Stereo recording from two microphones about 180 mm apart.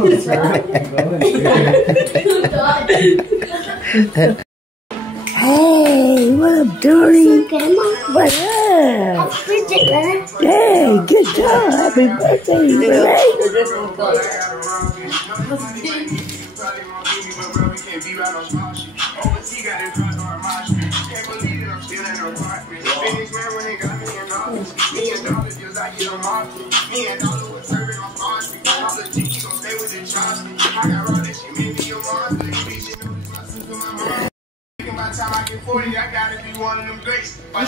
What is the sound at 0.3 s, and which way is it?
Speech, 15° left (ahead or behind).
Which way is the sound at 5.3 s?
25° left (ahead or behind).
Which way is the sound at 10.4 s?
10° left (ahead or behind).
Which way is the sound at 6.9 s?
5° left (ahead or behind).